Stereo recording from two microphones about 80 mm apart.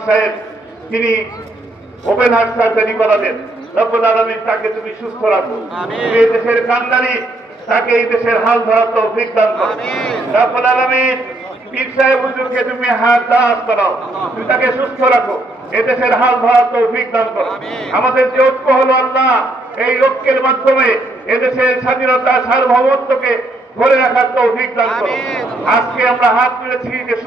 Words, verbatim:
সাহেব তিনি open heart surgery করালেন। রব্বুল আলামিন তাকে তুমি সুস্থ রাখো, তুমি এই দেশের কান্ডারি, তাকে এই দেশের হাল ধরার তৌফিক দান করো। রব্বুল আলামিন পীর সাহেব হুজুরকে তুমি হাত দাস করাও, তুমি তাকে সুস্থ রাখো, এই দেশের হাল ধরার তৌফিক দান করো। আমাদের যে ঐক্য হলো আল্লাহ, এই ঐক্যের মাধ্যমে এদেশের স্বাধীনতা সার্বভৌমত্বকে ধরে রাখার তৌফিক দান করো। আজকে আমরা হাত তুলেছি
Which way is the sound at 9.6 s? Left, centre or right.
Centre.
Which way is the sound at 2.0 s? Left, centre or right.
Centre.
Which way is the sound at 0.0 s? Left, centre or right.
Centre.